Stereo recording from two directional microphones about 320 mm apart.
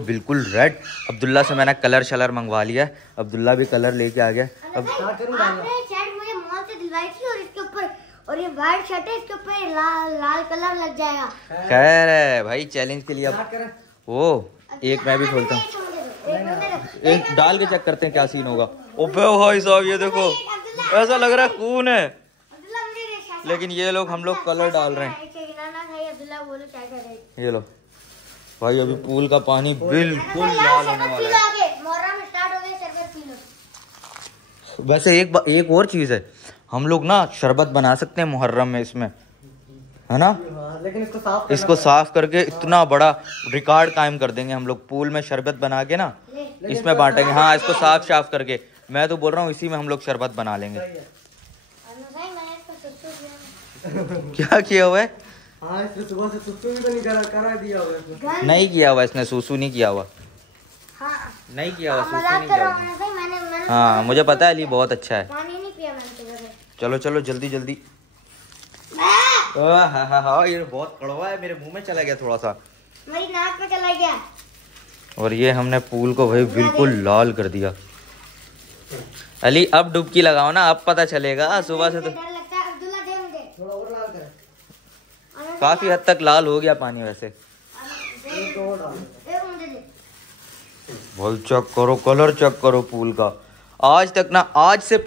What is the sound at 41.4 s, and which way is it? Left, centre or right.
A man's voice, centre.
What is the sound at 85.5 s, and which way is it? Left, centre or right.
A man's voice, centre.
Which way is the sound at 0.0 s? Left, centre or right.
Centre.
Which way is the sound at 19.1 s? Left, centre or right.
Centre.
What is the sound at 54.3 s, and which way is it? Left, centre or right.
A man's voice, centre.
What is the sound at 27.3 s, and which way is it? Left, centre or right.
Speech, centre.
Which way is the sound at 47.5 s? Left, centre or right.
Centre.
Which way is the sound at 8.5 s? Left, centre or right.
Centre.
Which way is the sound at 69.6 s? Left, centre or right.
Centre.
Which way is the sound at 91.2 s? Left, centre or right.
Centre.